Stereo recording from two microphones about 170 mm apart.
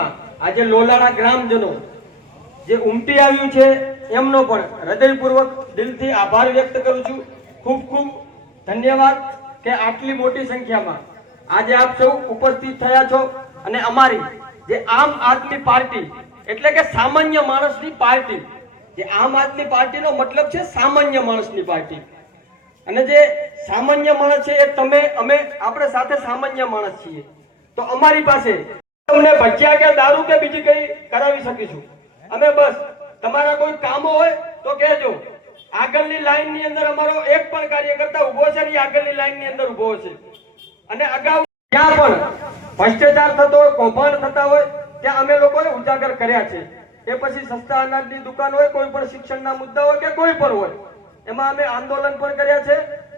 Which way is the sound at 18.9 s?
55° right (ahead or behind).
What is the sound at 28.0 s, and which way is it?
A man's voice, 25° left (ahead or behind).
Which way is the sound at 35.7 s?
20° left (ahead or behind).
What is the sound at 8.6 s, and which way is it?
A man's voice, 50° left (ahead or behind).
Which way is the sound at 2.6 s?
50° left (ahead or behind).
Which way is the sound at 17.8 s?
30° right (ahead or behind).